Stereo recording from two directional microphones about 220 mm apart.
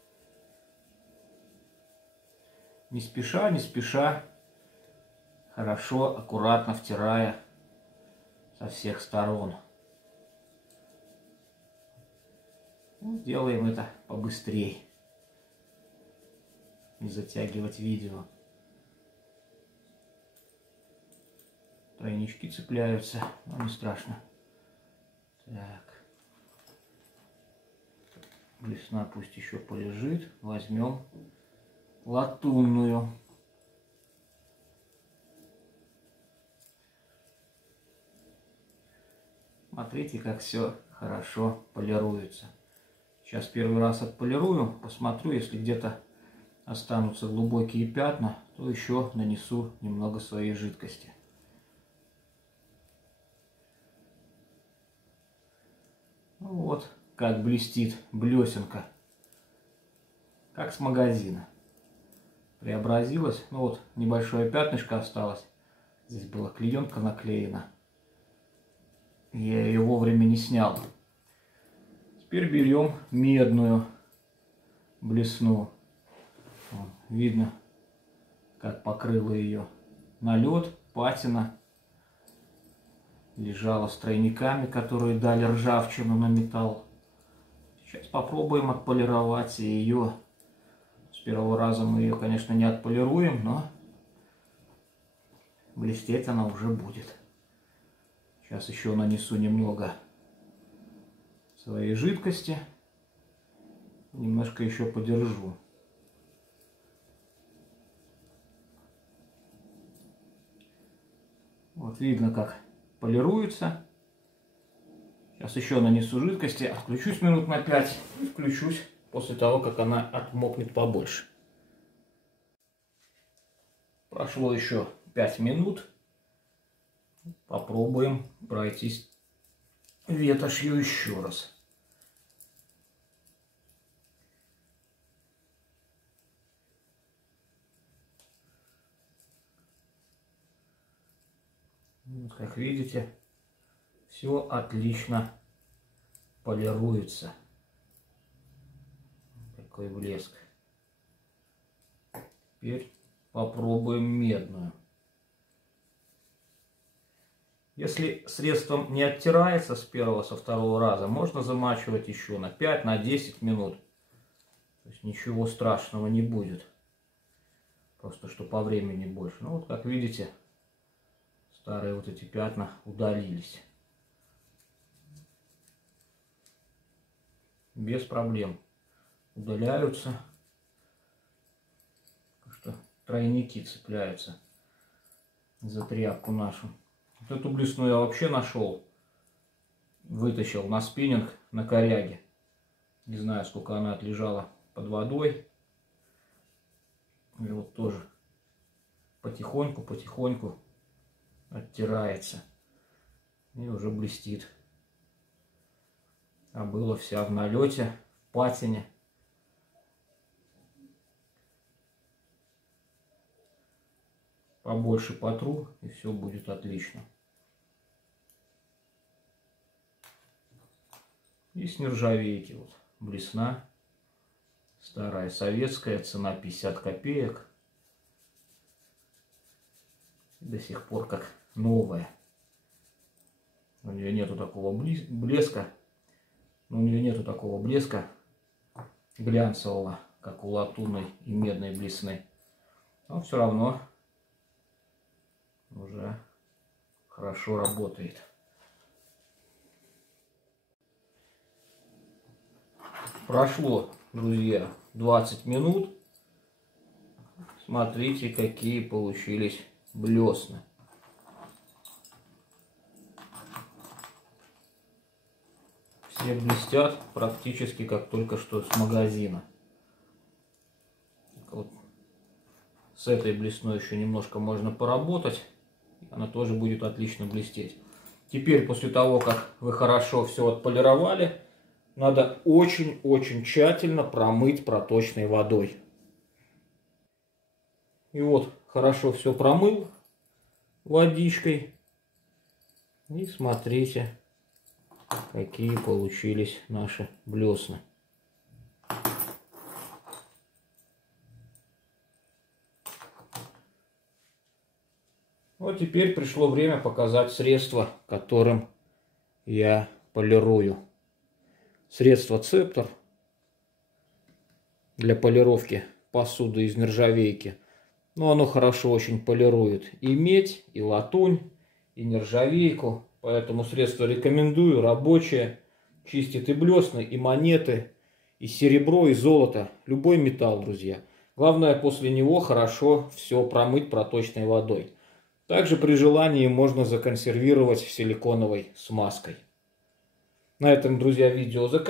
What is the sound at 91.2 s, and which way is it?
Speech, 10° left (ahead or behind).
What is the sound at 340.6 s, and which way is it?
Speech, 35° left (ahead or behind).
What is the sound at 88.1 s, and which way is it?
Speech, 10° left (ahead or behind).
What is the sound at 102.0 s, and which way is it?
Speech, 5° left (ahead or behind).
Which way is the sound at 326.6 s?
30° left (ahead or behind).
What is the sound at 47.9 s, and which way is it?
Speech, 5° left (ahead or behind).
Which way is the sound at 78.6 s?
5° left (ahead or behind).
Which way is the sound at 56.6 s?
5° left (ahead or behind).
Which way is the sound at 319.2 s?
35° left (ahead or behind).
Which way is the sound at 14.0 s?
10° left (ahead or behind).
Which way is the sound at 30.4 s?
5° left (ahead or behind).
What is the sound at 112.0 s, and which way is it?
Speech, 5° left (ahead or behind).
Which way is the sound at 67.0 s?
5° left (ahead or behind).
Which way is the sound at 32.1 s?
5° left (ahead or behind).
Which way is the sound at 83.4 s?
5° left (ahead or behind).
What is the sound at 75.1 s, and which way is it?
Speech, 5° left (ahead or behind).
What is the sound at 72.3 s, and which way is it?
Speech, centre (ahead or behind).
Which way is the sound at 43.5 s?
5° left (ahead or behind).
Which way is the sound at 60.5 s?
5° left (ahead or behind).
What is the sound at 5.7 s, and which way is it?
Speech, 10° left (ahead or behind).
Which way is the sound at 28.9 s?
Centre (ahead or behind).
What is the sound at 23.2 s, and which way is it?
Speech, 5° left (ahead or behind).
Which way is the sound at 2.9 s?
10° left (ahead or behind).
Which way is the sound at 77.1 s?
5° left (ahead or behind).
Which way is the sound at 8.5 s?
5° left (ahead or behind).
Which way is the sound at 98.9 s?
10° left (ahead or behind).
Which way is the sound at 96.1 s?
10° left (ahead or behind).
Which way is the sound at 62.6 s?
5° left (ahead or behind).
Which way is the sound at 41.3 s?
10° left (ahead or behind).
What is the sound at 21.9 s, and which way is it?
Speech, 5° left (ahead or behind).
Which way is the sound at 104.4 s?
10° left (ahead or behind).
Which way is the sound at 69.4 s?
5° left (ahead or behind).